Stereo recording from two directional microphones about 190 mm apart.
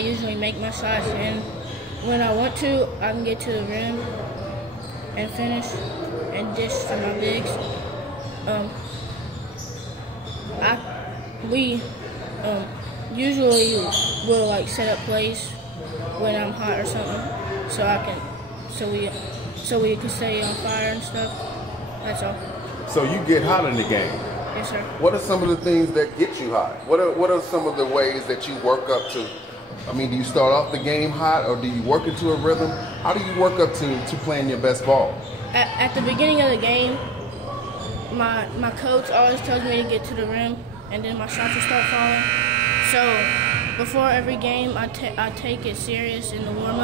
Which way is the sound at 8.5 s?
60° right (ahead or behind).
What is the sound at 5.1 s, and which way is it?
Speech, 60° right (ahead or behind).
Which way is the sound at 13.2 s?
55° right (ahead or behind).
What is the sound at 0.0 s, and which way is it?
Speech, 60° right (ahead or behind).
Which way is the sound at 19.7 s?
60° right (ahead or behind).